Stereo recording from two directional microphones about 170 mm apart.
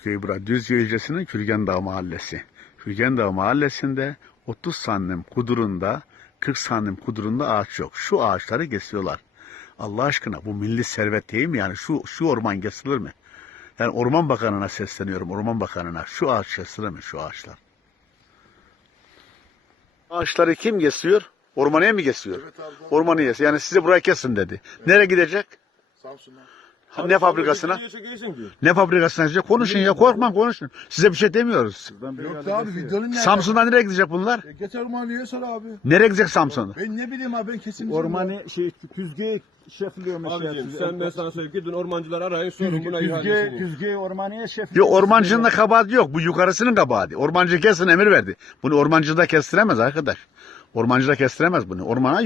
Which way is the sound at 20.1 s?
5° right (ahead or behind).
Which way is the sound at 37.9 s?
20° right (ahead or behind).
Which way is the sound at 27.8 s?
25° right (ahead or behind).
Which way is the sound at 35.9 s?
Centre (ahead or behind).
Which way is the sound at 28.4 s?
Centre (ahead or behind).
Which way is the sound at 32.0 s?
20° right (ahead or behind).